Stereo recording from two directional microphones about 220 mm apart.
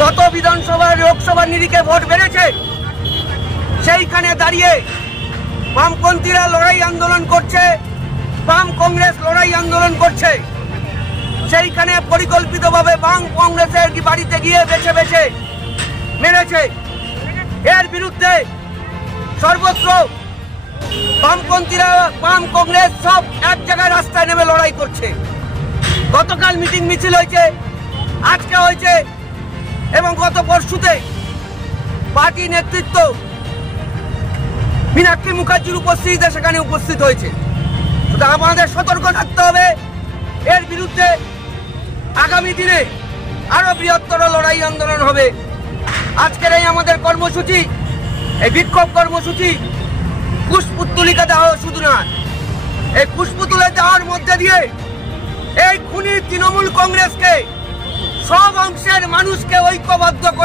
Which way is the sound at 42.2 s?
10° left (ahead or behind).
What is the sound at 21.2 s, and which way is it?
A man's voice, 10° left (ahead or behind).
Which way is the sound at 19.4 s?
10° left (ahead or behind).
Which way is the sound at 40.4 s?
5° left (ahead or behind).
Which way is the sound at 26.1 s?
10° left (ahead or behind).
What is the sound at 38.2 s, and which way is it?
A man's voice, 10° left (ahead or behind).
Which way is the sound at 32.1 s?
10° left (ahead or behind).